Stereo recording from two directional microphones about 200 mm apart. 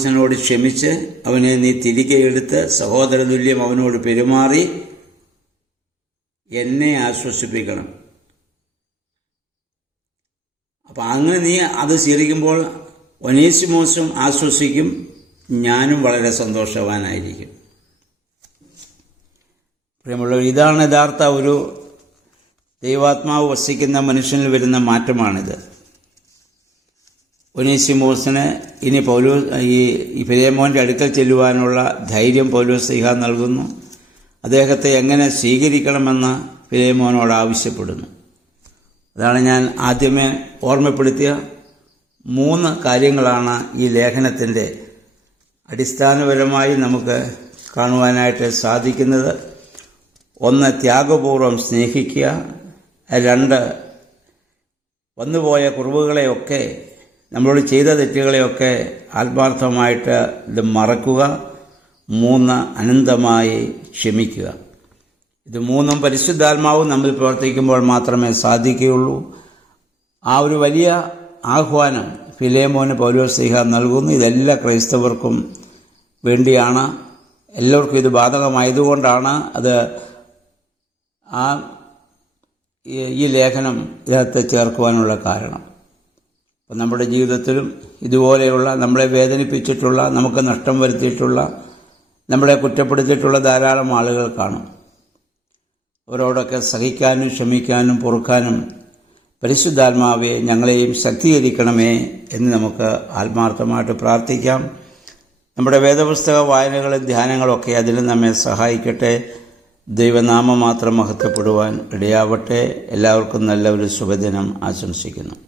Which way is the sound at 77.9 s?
10° left (ahead or behind).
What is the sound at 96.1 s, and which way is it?
A man's voice, 20° left (ahead or behind).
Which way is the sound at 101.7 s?
5° right (ahead or behind).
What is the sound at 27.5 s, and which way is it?
Speech, 15° right (ahead or behind).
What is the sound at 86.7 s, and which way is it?
Speech, 25° left (ahead or behind).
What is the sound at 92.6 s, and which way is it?
A man's voice, 25° left (ahead or behind).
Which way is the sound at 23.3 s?
15° right (ahead or behind).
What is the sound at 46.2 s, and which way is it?
Speech, 10° right (ahead or behind).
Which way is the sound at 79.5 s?
10° left (ahead or behind).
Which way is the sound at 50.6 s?
15° right (ahead or behind).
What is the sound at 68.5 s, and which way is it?
Speech, 15° left (ahead or behind).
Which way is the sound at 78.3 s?
25° left (ahead or behind).